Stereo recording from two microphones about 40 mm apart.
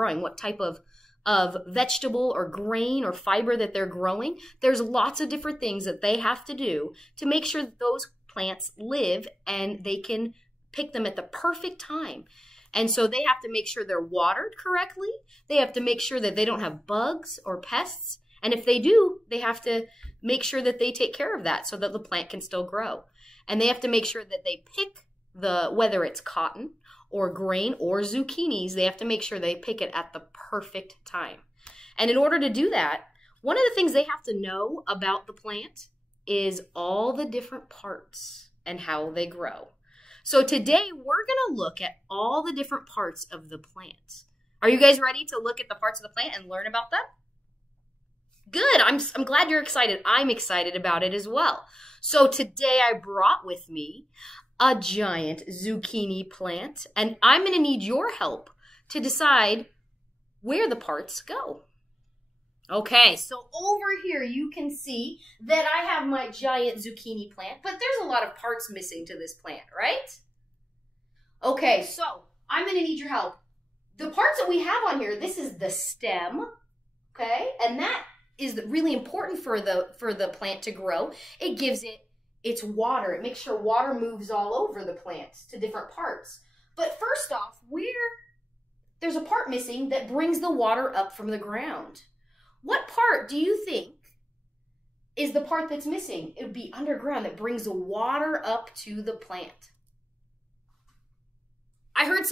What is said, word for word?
growing, what type of of vegetable or grain or fiber that they're growing. There's lots of different things that they have to do to make sure that those plants live and they can pick them at the perfect time. And so they have to make sure they're watered correctly. They have to make sure that they don't have bugs or pests. And if they do, they have to make sure that they take care of that so that the plant can still grow. And they have to make sure that they pick the, whether it's cotton or grain or zucchinis, they have to make sure they pick it at the perfect time. And in order to do that, one of the things they have to know about the plant is all the different parts and how they grow. So today we're going to look at all the different parts of the plant. Are you guys ready to look at the parts of the plant and learn about them? Good. I'm, I'm glad you're excited. I'm excited about it as well. So today I brought with me a giant zucchini plant, and I'm going to need your help to decide where the parts go. Okay, so over here you can see that I have my giant zucchini plant, but there's a lot of parts missing to this plant, right? Okay, so I'm going to need your help. The parts that we have on here, this is the stem, okay? And that is really important for the, for the plant to grow. It gives it its water. It makes sure water moves all over the plants to different parts. But first off, where there's a part missing that brings the water up from the ground. What part do you think is the part that's missing? It would be underground that brings the water up to the plant. I heard some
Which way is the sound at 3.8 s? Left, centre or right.
Left.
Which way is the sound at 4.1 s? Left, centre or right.
Centre.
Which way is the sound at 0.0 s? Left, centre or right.
Centre.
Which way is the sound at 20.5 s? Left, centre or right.
Centre.